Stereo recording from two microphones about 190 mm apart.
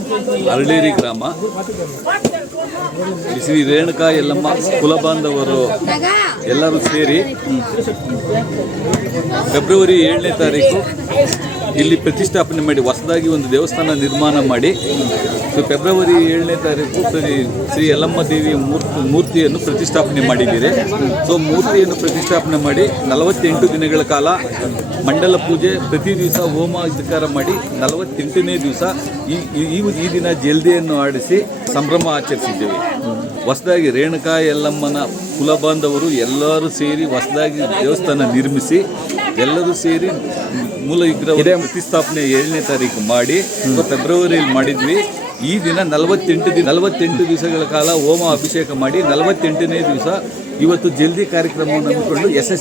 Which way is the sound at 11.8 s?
Centre (ahead or behind).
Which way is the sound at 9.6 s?
Centre (ahead or behind).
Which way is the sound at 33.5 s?
5° right (ahead or behind).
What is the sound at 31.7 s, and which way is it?
Speech, 5° left (ahead or behind).